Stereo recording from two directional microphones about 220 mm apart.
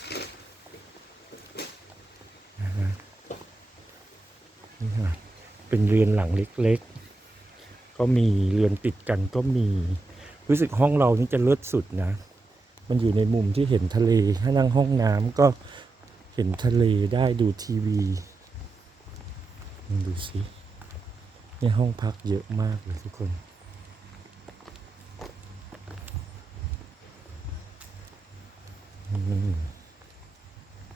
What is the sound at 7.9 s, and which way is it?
Speech, 5° left (ahead or behind).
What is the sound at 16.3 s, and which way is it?
Speech, 20° right (ahead or behind).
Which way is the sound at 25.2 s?
Centre (ahead or behind).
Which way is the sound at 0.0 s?
50° left (ahead or behind).